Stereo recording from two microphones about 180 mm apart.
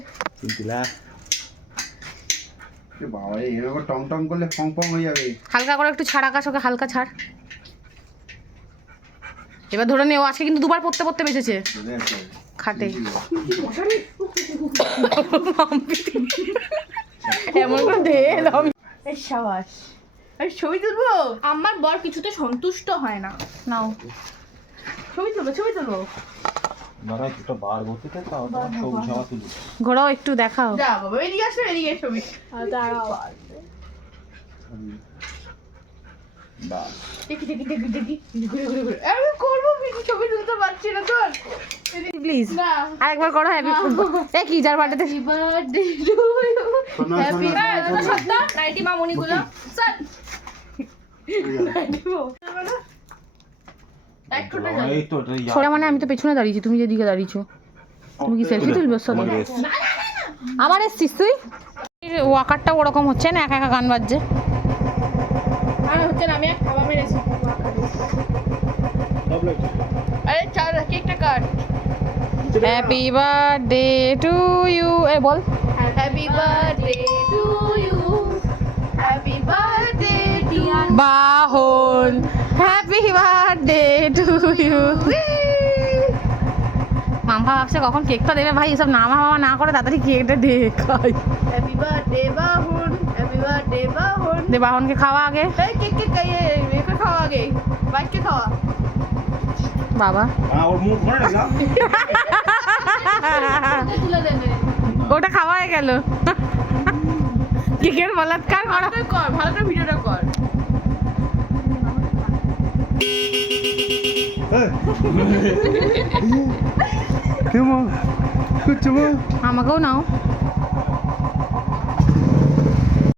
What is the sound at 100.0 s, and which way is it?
Speech, 25° right (ahead or behind).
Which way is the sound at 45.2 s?
20° left (ahead or behind).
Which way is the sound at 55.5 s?
5° right (ahead or behind).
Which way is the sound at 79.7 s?
15° right (ahead or behind).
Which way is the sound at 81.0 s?
30° right (ahead or behind).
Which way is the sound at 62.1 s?
Centre (ahead or behind).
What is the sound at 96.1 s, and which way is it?
Music, 10° right (ahead or behind).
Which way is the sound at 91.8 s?
15° right (ahead or behind).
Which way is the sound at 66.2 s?
90° left.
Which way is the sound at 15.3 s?
5° right (ahead or behind).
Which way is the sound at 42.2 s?
15° right (ahead or behind).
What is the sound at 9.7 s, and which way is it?
Speech, centre (ahead or behind).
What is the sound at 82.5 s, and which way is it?
Speech, 30° right (ahead or behind).